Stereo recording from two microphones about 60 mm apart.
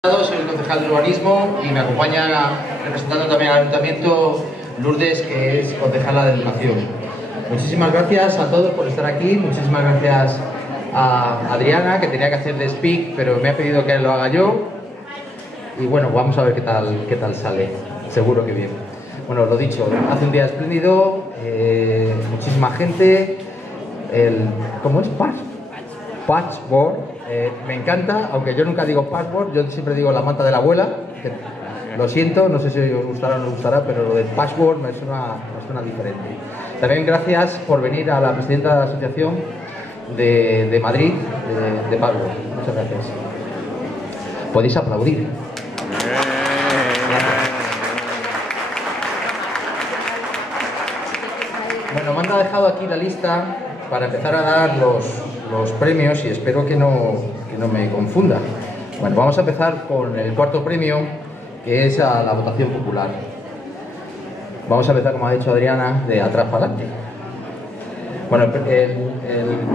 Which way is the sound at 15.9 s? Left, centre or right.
Left.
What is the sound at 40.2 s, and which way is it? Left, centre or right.
Mantra, left.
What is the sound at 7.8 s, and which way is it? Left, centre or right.
A man's voice, left.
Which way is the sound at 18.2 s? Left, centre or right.
Left.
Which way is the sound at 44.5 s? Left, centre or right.
Left.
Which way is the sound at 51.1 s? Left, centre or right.
Centre.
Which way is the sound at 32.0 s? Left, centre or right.
Left.